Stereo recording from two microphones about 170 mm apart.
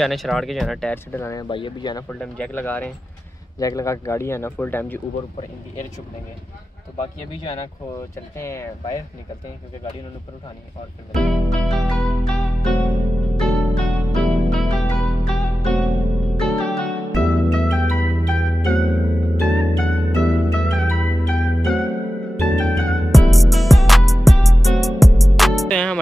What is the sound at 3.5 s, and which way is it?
Speech, 20° left (ahead or behind).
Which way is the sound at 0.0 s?
Centre (ahead or behind).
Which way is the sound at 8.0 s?
15° left (ahead or behind).